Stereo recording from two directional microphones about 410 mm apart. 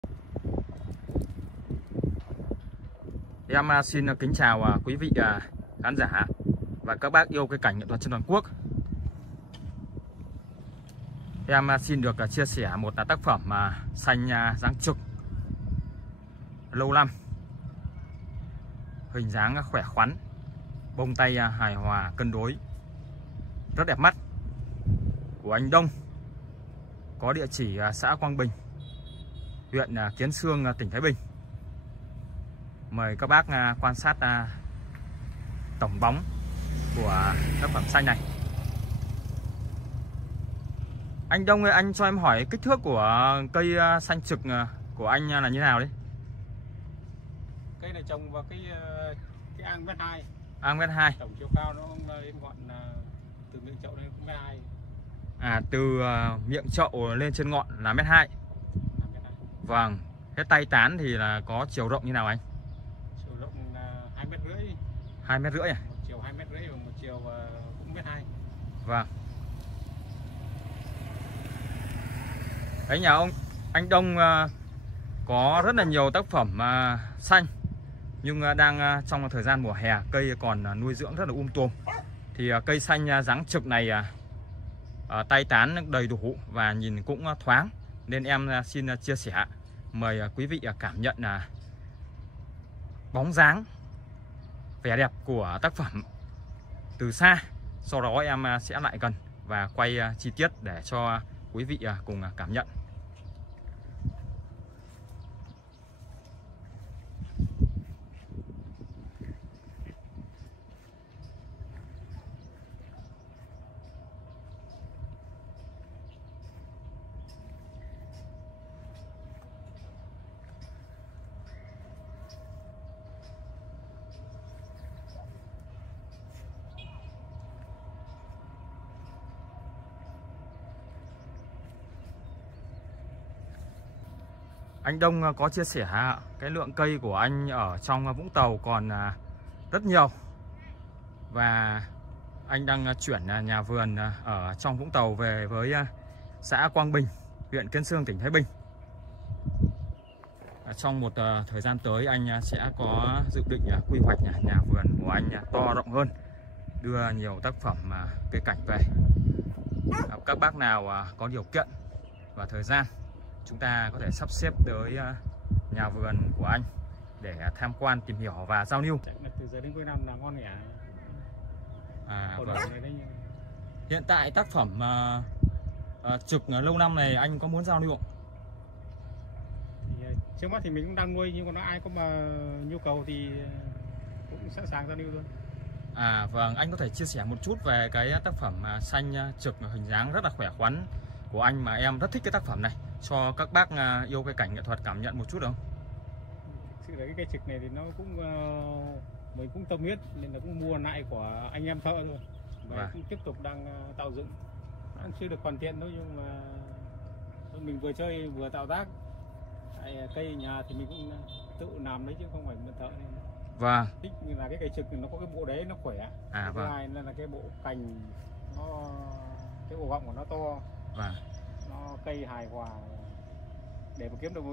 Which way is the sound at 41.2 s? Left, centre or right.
Centre.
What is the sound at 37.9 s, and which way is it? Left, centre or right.
Vehicle, centre.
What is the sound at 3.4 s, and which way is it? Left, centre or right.
Speech, centre.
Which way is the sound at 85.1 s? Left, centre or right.
Centre.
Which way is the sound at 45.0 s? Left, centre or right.
Centre.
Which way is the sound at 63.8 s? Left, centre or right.
Centre.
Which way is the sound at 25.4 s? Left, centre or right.
Centre.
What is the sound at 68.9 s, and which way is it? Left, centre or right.
Speech, centre.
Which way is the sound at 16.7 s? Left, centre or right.
Centre.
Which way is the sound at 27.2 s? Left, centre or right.
Centre.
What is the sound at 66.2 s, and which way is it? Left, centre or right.
Vehicle, centre.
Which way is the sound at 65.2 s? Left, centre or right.
Centre.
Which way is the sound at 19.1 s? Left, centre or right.
Centre.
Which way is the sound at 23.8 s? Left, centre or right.
Centre.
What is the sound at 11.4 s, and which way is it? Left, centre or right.
Speech, centre.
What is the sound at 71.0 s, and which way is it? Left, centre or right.
Vehicle, centre.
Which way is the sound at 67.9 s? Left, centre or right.
Centre.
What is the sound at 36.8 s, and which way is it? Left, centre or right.
Vehicle, centre.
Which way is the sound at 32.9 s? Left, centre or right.
Centre.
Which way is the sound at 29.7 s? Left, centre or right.
Centre.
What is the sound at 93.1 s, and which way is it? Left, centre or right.
Speech, centre.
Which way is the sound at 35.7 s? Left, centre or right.
Centre.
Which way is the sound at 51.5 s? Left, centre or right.
Centre.